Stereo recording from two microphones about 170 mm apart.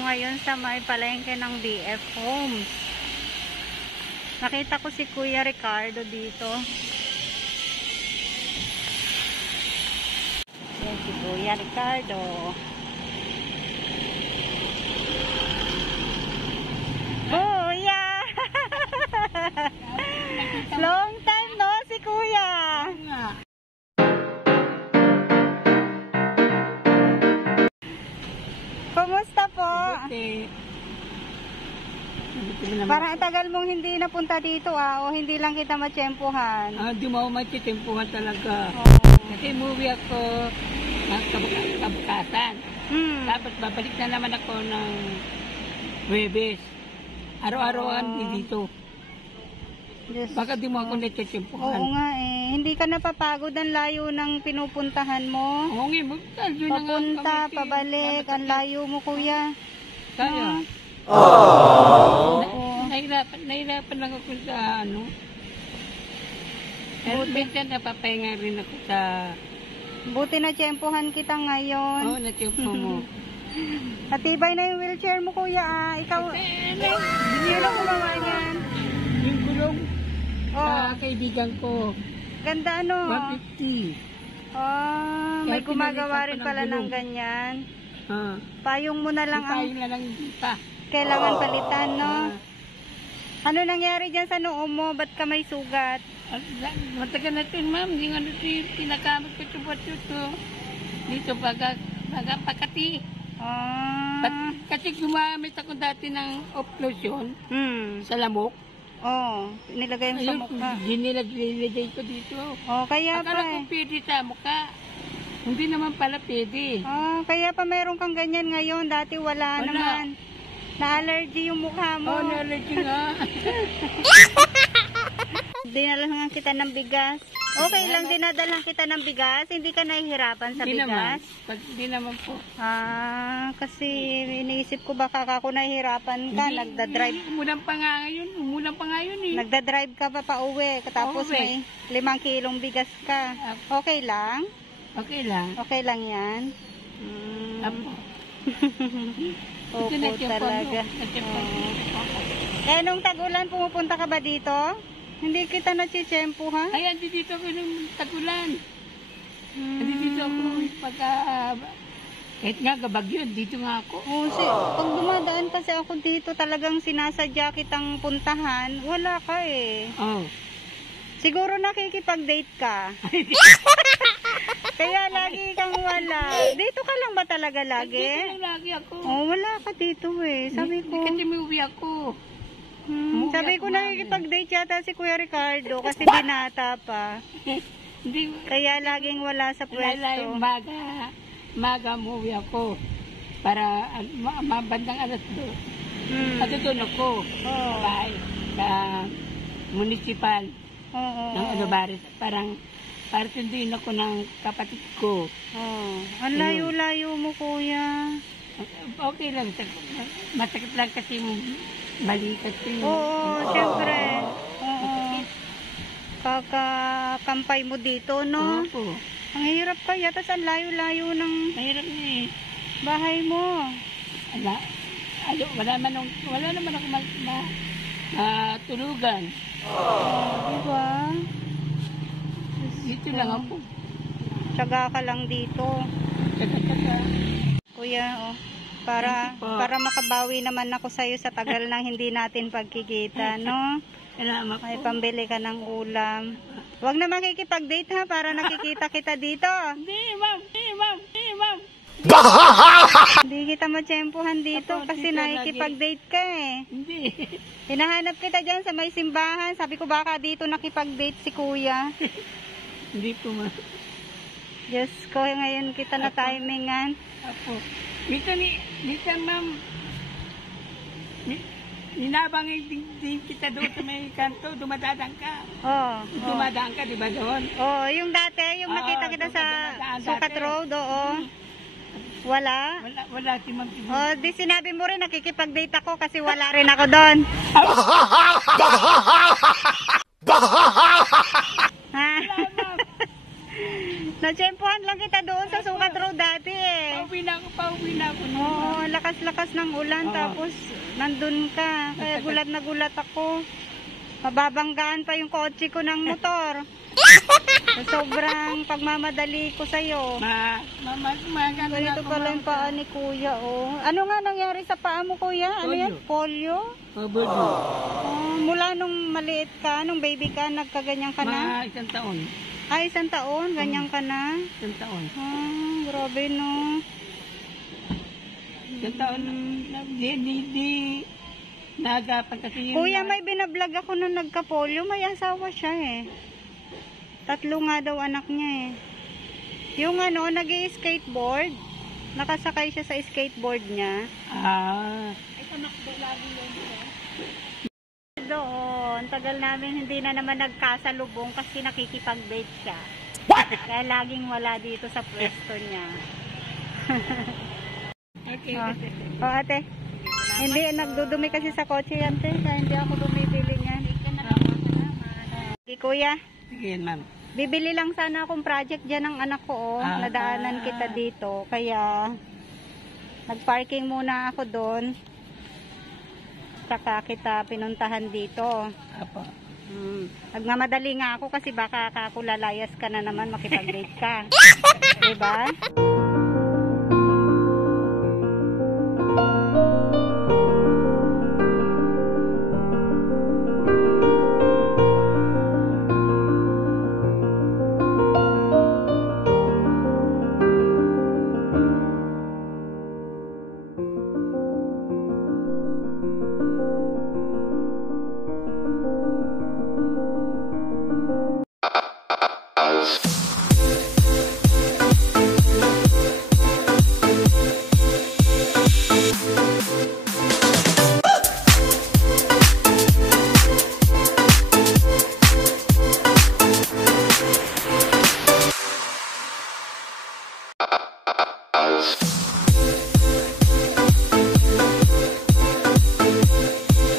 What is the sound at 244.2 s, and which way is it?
Speech, 10° left (ahead or behind).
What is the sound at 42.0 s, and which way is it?
Speech, centre (ahead or behind).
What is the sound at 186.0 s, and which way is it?
Speech, centre (ahead or behind).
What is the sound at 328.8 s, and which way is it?
A woman's voice, 10° left (ahead or behind).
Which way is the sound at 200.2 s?
10° left (ahead or behind).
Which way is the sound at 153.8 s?
10° left (ahead or behind).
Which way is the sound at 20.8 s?
15° left (ahead or behind).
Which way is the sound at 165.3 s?
30° left (ahead or behind).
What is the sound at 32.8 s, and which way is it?
Speech, 20° left (ahead or behind).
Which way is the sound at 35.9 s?
10° left (ahead or behind).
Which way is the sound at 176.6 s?
15° left (ahead or behind).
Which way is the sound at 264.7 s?
Centre (ahead or behind).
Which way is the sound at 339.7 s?
Centre (ahead or behind).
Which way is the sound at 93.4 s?
20° left (ahead or behind).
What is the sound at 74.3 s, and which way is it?
A man's voice, 15° left (ahead or behind).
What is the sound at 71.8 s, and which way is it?
Speech, 5° left (ahead or behind).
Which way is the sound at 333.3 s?
Centre (ahead or behind).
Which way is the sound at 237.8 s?
Centre (ahead or behind).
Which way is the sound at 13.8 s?
60° left (ahead or behind).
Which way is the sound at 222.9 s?
10° left (ahead or behind).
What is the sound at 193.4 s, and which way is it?
Speech, 10° left (ahead or behind).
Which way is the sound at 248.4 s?
15° left (ahead or behind).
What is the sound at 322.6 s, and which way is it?
Speech, centre (ahead or behind).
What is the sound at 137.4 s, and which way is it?
A woman's voice, 5° left (ahead or behind).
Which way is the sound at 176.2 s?
Centre (ahead or behind).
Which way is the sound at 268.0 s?
10° left (ahead or behind).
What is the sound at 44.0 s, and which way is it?
Speech, centre (ahead or behind).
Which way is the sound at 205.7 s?
5° left (ahead or behind).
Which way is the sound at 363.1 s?
15° left (ahead or behind).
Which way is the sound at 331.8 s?
15° left (ahead or behind).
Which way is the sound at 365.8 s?
5° right (ahead or behind).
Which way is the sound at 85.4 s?
15° left (ahead or behind).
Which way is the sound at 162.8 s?
10° left (ahead or behind).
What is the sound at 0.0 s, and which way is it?
Speech, centre (ahead or behind).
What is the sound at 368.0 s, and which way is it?
A woman's voice, 10° left (ahead or behind).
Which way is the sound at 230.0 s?
Centre (ahead or behind).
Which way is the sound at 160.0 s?
15° left (ahead or behind).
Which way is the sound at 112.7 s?
10° left (ahead or behind).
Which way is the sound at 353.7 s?
10° right (ahead or behind).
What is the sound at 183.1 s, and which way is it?
Speech, 10° left (ahead or behind).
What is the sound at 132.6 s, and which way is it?
Speech, 10° left (ahead or behind).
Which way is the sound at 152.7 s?
10° left (ahead or behind).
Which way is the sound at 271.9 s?
10° left (ahead or behind).